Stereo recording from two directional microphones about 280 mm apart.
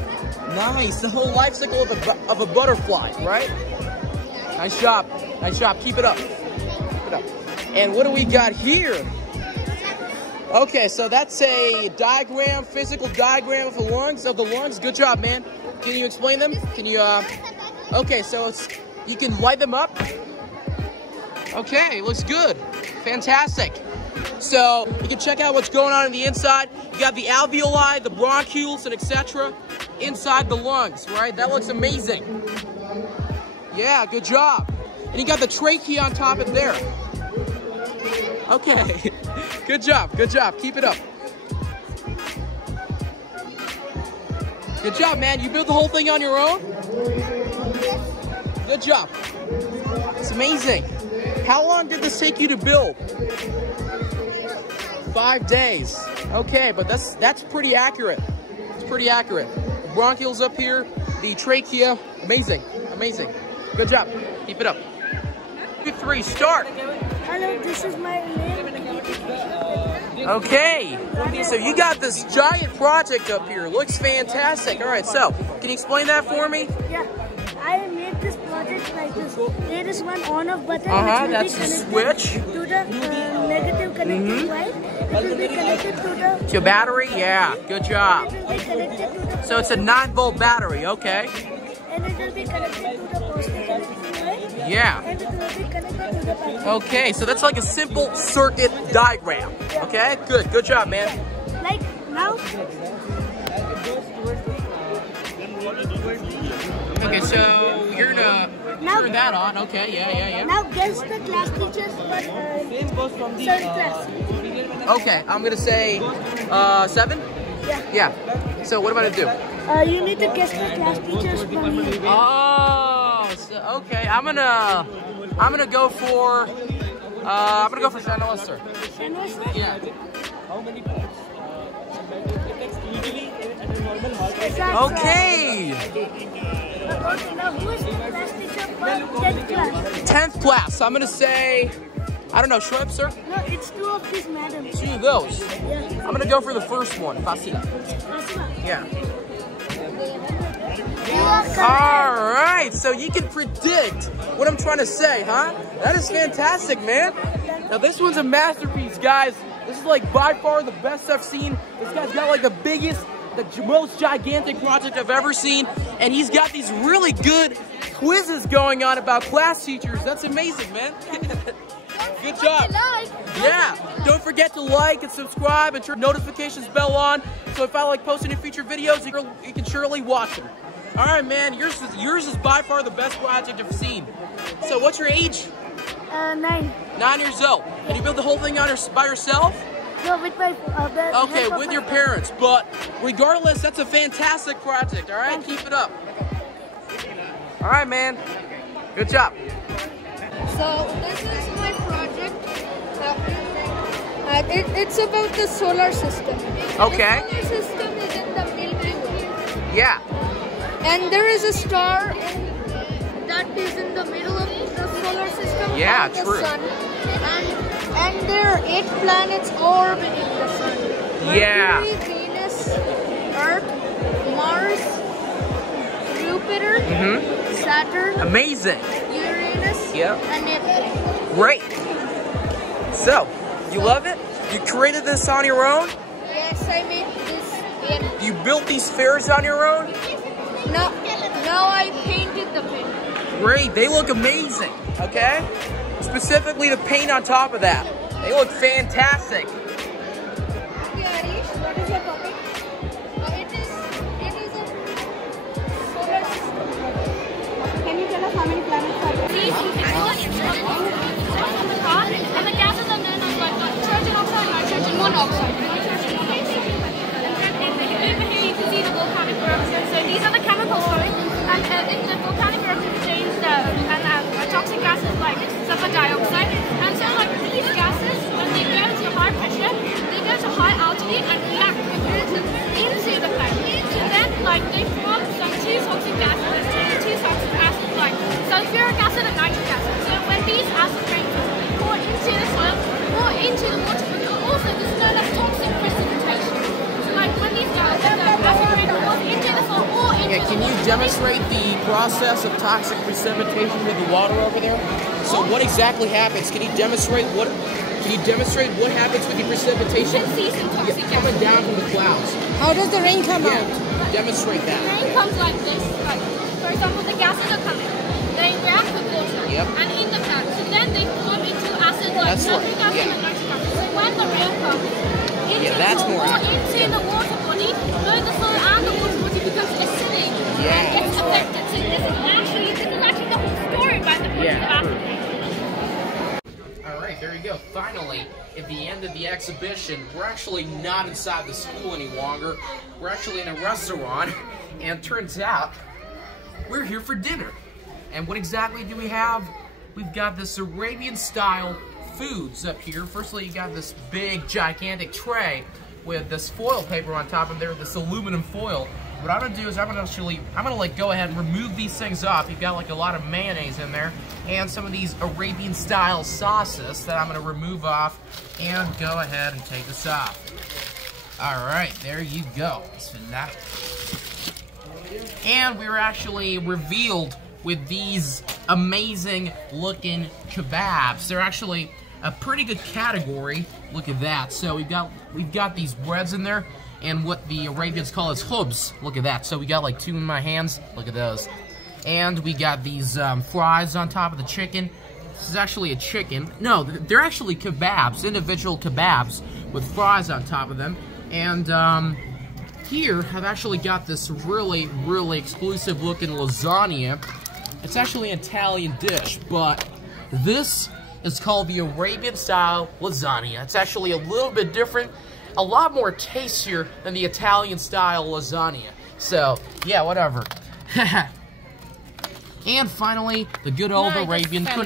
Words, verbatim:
Nice. The whole life cycle of a, of a butterfly, right? Nice job. Nice job. Keep it up. Keep it up. And what do we got here? Okay, so that's a diagram, physical diagram of the lungs. Of the lungs. Good job, man. Can you explain them? Can you? Uh... Okay, so it's you can light them up. Okay, looks good. Fantastic. So you can check out what's going on in the inside. You got the alveoli, the bronchioles, and et cetera inside the lungs, right? That looks amazing. Yeah, good job. And you got the trachea on top of there. Okay, good job, good job. Keep it up. Good job, man. You built the whole thing on your own? Good job. It's amazing. How long did this take you to build? Five days. Okay, but that's that's pretty accurate. It's pretty accurate. The bronchioles up here, the trachea. Amazing, amazing. Good job. Keep it up. Two, three, start. Hello, this is my name. Okay, so you got this giant project up here. Looks fantastic. All right, so can you explain that for me? Yeah, I made this project like this. There is one on-off button. Uh-huh, that's the switch. To the uh, negative connected mm-hmm. wire. It will be connected to the... To your battery? Yeah, good job. It will be connected to the... So it's a nine volt battery, okay. And it will be connected to the positive connected wire. Yeah. And it will be connected to the battery. Okay, so that's like a simple circuit diagram. Yeah. Okay, good. Good job, man. Like now... Okay, so you're gonna now, turn that on. Okay, yeah, yeah, yeah. Now guess the class teachers, but uh, third class. Okay, I'm gonna say uh, seven. Yeah. Yeah. So what am I gonna do? Uh, you need to guess the class teachers from me. Oh, so, okay. I'm gonna, I'm gonna go for, uh, I'm gonna go for Shannon Lester. Shannon Lester? Yeah. How many parts? Okay. Okay, now who is the class teacher for tenth class? tenth class. I'm going to say, I don't know, Schweitzer? No, it's two of these madams. Two of those? Yeah. I'm going to go for the first one, Fasila. Fasila? Yeah. All right, so you can predict what I'm trying to say, huh? That is fantastic, man. Now, this one's a masterpiece, guys. This is like by far the best I've seen. This guy's got like the biggest, the most gigantic project I've ever seen. And he's got these really good quizzes going on about class teachers. That's amazing, man. Good job. Yeah. Don't forget to like and subscribe and turn notifications bell on. So if I like posting new future videos, you can surely watch them. All right, man. Yours is, yours is by far the best project I've seen. So what's your age? Uh, nine. Nine years old. And you built the whole thing on your, by yourself? No, with my uh, Okay, with your parents. But regardless, that's a fantastic project, all right? Keep it up. All right, man. Good job. So, this is my project. Uh, it, it's about the solar system. Okay. The solar system is in the Milky Way. Yeah. And there is a star in that is in the middle of the solar system. Yeah, the true. Sun, and, and there are eight planets orbiting the sun. Mercury, yeah. Venus, Earth, Mars, Jupiter, mm-hmm. Saturn, amazing, Uranus, yep. and Neptune. Great. So, you love it? You created this on your own? Yes, I made this. In you built these spheres on your own? No, no, I painted the paint. Great, they look amazing, okay? Specifically the paint on top of that. They look fantastic. Okay, Arish, what is your topic? Uh, it is, it is a solar system. Can you tell us how many planets are there? Three, and the gases are then nitrogen oxide, nitrogen monoxide. See the volcanic eruption. So these are the chemicals for it. And uh, in the volcanic eruption change the and uh, toxic gases like sulfur dioxide. And so like these gases, when they go to high pressure, they go to high altitude and react into the planet. So then like they form some two toxic gases, two, two toxic acids like sulfuric acid and nitric acid. So when these acid rains pour into the soil or into the water, also this is known as toxic precipitation. Like when these guys, the acid rain falls into the soil or into yeah, can the you water, demonstrate the process of toxic precipitation with the water over there? So what exactly happens? Can you demonstrate what? Can you demonstrate what happens with the precipitation? You can see some toxic yeah, coming down from the clouds. How does the rain come yeah, out? Demonstrate that. The rain comes like this. Like for example, the gases are coming. They react with water yep. and in the clouds. So then they form into acid like sulfuric acid yeah. and nitric acid. So when the rain comes into yeah, that's the soil more or into yeah. the water body, both the soil and the water body becomes acidic yeah. and it's affected. So this is actually this is actually the whole story by the process yeah. of acid rain. Alright, there you go. Finally, at the end of the exhibition, we're actually not inside the school any longer. We're actually in a restaurant, and it turns out we're here for dinner. And what exactly do we have? We've got this Arabian-style foods up here. Firstly, you got this big, gigantic tray with this foil paper on top of there, this aluminum foil. What I'm gonna do is I'm gonna actually, I'm gonna like go ahead and remove these things off. You've got like a lot of mayonnaise in there and some of these Arabian-style sauces that I'm gonna remove off and go ahead and take this off. All right, there you go. So that, and we were actually revealed with these amazing looking kebabs. They're actually a pretty good category. Look at that. So we've got we've got these breads in there and what the Arabians call as khubz. Look at that. So we got like two in my hands. Look at those. And we got these um, fries on top of the chicken. This is actually a chicken. No, they're actually kebabs, individual kebabs with fries on top of them. And um, here I've actually got this really, really exclusive looking lasagna. It's actually an Italian dish, but this is called the Arabian-style lasagna. It's actually a little bit different, a lot more tastier than the Italian-style lasagna. So, yeah, whatever. And finally, the good old no, Arabian cookie.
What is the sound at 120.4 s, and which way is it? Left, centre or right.
Speech, centre.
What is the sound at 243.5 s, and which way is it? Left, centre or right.
Speech, centre.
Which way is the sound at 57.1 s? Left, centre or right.
Centre.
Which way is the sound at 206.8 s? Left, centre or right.
Centre.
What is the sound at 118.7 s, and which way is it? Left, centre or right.
Speech, centre.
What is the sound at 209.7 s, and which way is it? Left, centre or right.
Speech, centre.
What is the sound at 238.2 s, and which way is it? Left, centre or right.
Speech, centre.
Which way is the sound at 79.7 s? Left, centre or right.
Centre.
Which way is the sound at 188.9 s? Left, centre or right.
Centre.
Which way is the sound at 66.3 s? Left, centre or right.
Centre.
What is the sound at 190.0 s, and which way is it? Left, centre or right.
Speech, centre.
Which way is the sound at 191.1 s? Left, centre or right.
Centre.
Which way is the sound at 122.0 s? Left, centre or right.
Left.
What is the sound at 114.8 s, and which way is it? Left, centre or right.
Speech, centre.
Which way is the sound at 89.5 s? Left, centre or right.
Centre.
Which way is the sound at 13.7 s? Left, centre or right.
Centre.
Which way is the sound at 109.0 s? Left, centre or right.
Left.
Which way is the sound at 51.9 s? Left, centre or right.
Centre.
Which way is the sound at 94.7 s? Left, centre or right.
Centre.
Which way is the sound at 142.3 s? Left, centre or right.
Left.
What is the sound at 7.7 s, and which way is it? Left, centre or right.
Speech, centre.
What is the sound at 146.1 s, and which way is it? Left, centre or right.
Speech, centre.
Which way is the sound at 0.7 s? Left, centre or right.
Centre.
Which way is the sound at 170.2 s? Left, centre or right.
Left.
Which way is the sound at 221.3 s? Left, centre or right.
Centre.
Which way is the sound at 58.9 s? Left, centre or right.
Centre.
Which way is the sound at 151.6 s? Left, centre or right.
Centre.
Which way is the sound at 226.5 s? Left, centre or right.
Centre.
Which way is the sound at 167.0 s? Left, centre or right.
Left.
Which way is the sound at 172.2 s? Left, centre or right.
Left.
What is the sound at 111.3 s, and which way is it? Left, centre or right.
Speech, centre.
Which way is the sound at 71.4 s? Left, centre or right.
Centre.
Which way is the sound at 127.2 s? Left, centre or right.
Centre.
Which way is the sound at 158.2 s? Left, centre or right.
Centre.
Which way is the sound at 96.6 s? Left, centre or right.
Centre.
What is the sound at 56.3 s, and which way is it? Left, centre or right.
Speech, centre.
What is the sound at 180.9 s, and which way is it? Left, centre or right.
Speech, left.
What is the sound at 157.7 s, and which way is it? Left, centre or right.
Speech, right.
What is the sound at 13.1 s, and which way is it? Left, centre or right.
Music, centre.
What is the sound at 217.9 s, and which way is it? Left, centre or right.
A child's voice, centre.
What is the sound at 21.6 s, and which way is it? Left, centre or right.
Speech, centre.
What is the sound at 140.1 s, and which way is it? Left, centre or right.
Speech, centre.